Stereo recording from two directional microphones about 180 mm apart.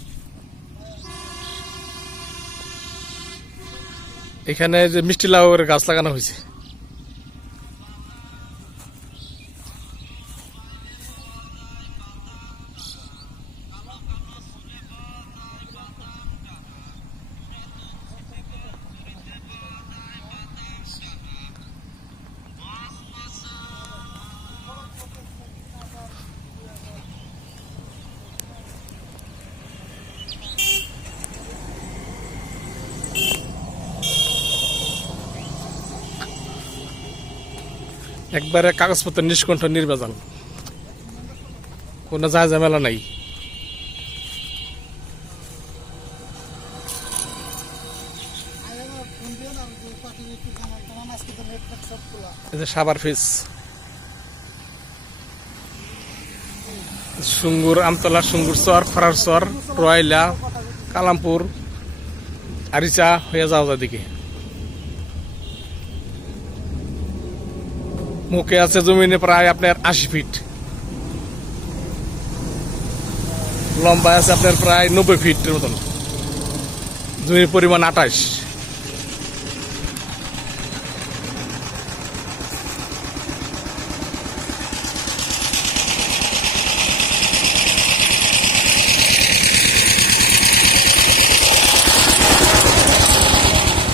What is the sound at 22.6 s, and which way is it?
Vehicle, 35° left (ahead or behind).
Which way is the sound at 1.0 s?
Centre (ahead or behind).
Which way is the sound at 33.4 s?
50° right (ahead or behind).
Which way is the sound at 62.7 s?
5° left (ahead or behind).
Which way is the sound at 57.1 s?
10° left (ahead or behind).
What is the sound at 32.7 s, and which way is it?
Vehicle, 25° right (ahead or behind).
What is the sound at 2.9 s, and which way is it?
Vehicle, 5° left (ahead or behind).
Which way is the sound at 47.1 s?
Centre (ahead or behind).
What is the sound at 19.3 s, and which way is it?
Music, 55° left (ahead or behind).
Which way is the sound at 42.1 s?
Centre (ahead or behind).